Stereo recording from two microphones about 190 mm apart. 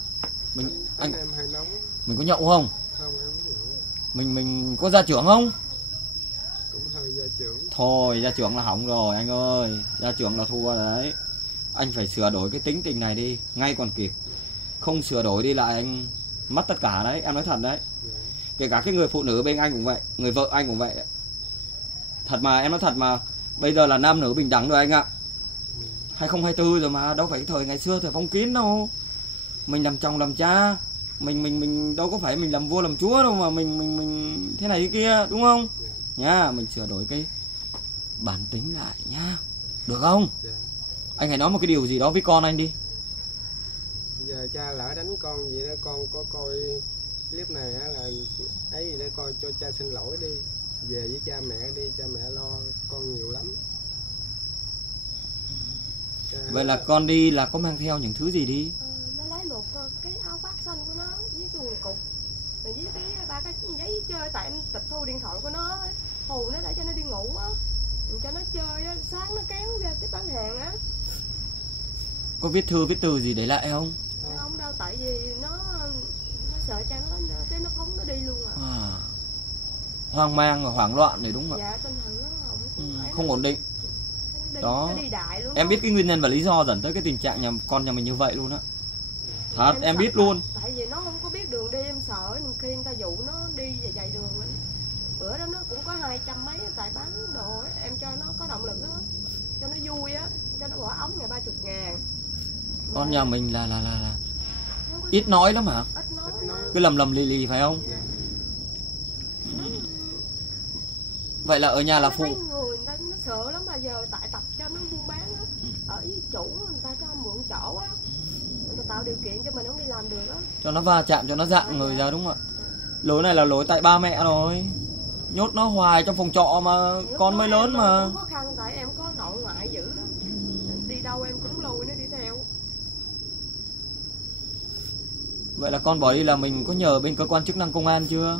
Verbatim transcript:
Mình anh, anh mình có nhậu không? Không, em không nhậu. Mình mình có gia trưởng không? Cũng hơi gia trưởng. Thôi gia trưởng là hỏng rồi anh ơi, gia trưởng là thua đấy. Anh phải sửa đổi cái tính tình này đi, ngay còn kịp. Không sửa đổi đi lại anh mất tất cả đấy, em nói thật đấy. Yeah. Kể cả cái người phụ nữ bên anh cũng vậy, người vợ anh cũng vậy. Thật mà, em nói thật mà. Bây giờ là nam nữ bình đẳng rồi anh ạ. Yeah. hai không hai tư rồi mà, đâu phải cái thời ngày xưa thời phong kiến đâu. Mình làm chồng làm cha, mình mình mình đâu có phải mình làm vua làm chúa đâu mà mình mình mình thế này thế kia, đúng không? Yeah. Nhá, mình sửa đổi cái bản tính lại nhá. Được không? Yeah. Anh hãy nói một cái điều gì đó với con anh đi. Giờ cha lỡ đánh con gì đó, con có coi clip này á là ấy gì đó, coi cho cha xin lỗi đi, về với cha mẹ đi, cha mẹ lo con nhiều lắm. Cha vậy là con đi là có mang theo những thứ gì đi? Ừ, nó lấy một cái áo khoác xanh của nó với cái quần cục, rồi với cái ba cái giấy chơi, tại em tịch thu điện thoại của nó, hù nó để cho nó đi ngủ á, cho nó chơi á, sáng nó kéo ra tiếp bán hàng á. Có viết thư viết từ gì để lại không? Không đâu, tại vì nó nó sợ cha nó cái nó phóng nó đi luôn à. À hoang mang và hoảng loạn này đúng không ạ? Dạ, tinh thần nó không ừ, không ổn định. Đi, đó. Đi đại luôn em đó. Biết cái nguyên nhân và lý do dẫn tới cái tình trạng nhà con nhà mình như vậy luôn á. Thật em, em biết luôn. Tại vì nó không có biết đường đi, em sợ nhiều khi người ta dụ nó đi về dạy đường ấy. Bữa đó nó cũng có hai trăm mấy tại bán đồ ấy. Em cho nó có động lực đó, cho nó vui á, cho nó bỏ ống ngày ba mươi ngàn. Con nhà mình là là là, là ít nói lắm hả? Ít nói, cứ lầm lầm lì lì phải không? Yeah. Ừ. Vậy là ở nhà là phụ. Người, người ta nó sợ lắm, mà giờ tại tập cho nó buôn bán á, ừ. Ở với chủ người ta cho mượn chỗ á, người ta tạo điều kiện cho mình không đi làm được á. Cho nó va chạm, cho nó dạng người ra đúng không ạ? Lỗi này là lỗi tại ba mẹ rồi. Nhốt nó hoài trong phòng trọ mà nhưng con mới lớn mà. Khó khăn tại em có nội ngoại dữ lắm. Đi đâu em cũng lùi nó đi theo. Vậy là con bỏ đi là mình có nhờ bên cơ quan chức năng công an chưa?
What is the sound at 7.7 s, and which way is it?
Cricket, 30° right (ahead or behind).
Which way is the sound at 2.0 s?
25° right (ahead or behind).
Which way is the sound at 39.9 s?
30° right (ahead or behind).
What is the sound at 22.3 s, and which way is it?
Cricket, 35° right (ahead or behind).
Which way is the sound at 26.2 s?
30° right (ahead or behind).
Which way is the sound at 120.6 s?
30° right (ahead or behind).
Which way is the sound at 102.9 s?
30° right (ahead or behind).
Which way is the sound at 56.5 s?
30° right (ahead or behind).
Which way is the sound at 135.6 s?
30° right (ahead or behind).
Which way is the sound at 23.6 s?
30° right (ahead or behind).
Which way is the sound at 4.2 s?
25° right (ahead or behind).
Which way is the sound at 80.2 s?
25° right (ahead or behind).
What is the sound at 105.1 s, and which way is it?
Speech, 30° right (ahead or behind).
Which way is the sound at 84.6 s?
25° right (ahead or behind).